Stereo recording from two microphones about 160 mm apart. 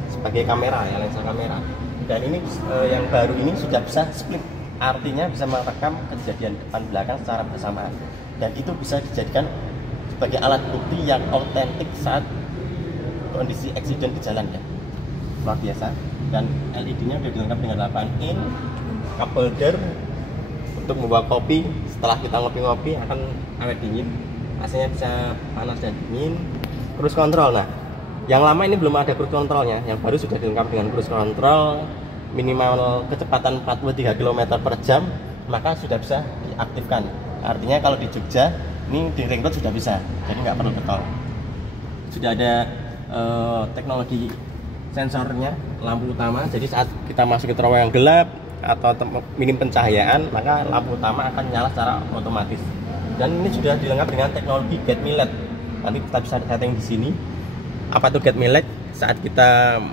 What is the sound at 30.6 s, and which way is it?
A man's voice, 55° right (ahead or behind).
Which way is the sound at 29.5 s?
40° right (ahead or behind).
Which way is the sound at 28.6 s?
60° right (ahead or behind).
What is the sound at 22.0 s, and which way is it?
Speech, 25° right (ahead or behind).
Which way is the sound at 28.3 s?
50° right (ahead or behind).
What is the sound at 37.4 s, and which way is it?
A man's voice, 45° right (ahead or behind).